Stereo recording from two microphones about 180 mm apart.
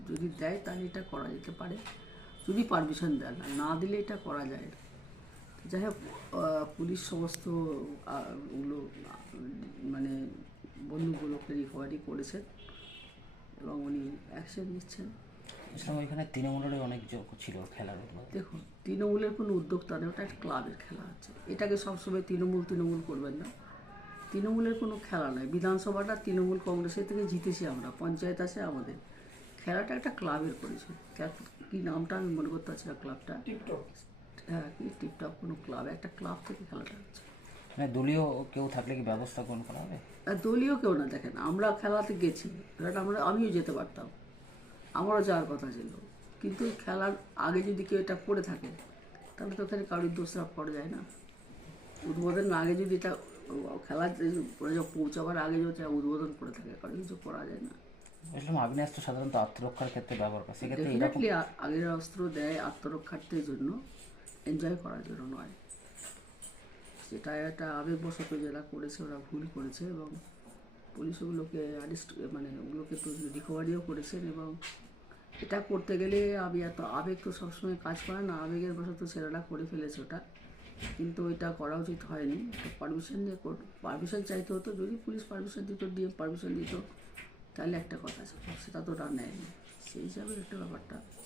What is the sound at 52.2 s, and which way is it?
Speech, 5° left (ahead or behind).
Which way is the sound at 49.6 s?
10° left (ahead or behind).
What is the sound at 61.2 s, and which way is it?
Speech, 5° left (ahead or behind).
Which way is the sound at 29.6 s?
5° left (ahead or behind).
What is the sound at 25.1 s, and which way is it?
Speech, 5° left (ahead or behind).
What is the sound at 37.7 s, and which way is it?
Speech, 60° left (ahead or behind).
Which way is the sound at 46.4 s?
5° left (ahead or behind).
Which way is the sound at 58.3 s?
60° left (ahead or behind).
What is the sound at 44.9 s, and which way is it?
Speech, 10° left (ahead or behind).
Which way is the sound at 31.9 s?
10° left (ahead or behind).